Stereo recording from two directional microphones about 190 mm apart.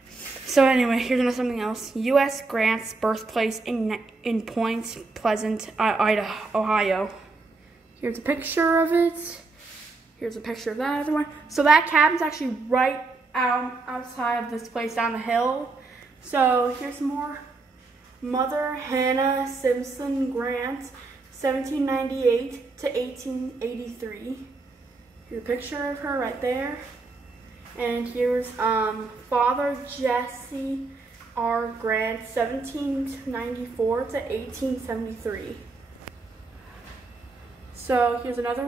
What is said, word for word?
So anyway, here's something else. U S Grant's birthplace in in Point Pleasant, Idaho, Ohio. Here's a picture of it. Here's a picture of that other one. So that cabin's actually right out outside of this place down the hill. So here's more. Mother Hannah Simpson Grant, seventeen ninety-eight to eighteen eighty-three. Here's a picture of her right there. And here's um, Father Jesse R. Grant, seventeen ninety-four to eighteen seventy-three. So here's another one.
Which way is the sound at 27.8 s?
10° right (ahead or behind).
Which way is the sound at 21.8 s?
15° right (ahead or behind).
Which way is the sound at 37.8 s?
10° right (ahead or behind).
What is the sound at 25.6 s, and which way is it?
A woman's voice, 10° right (ahead or behind).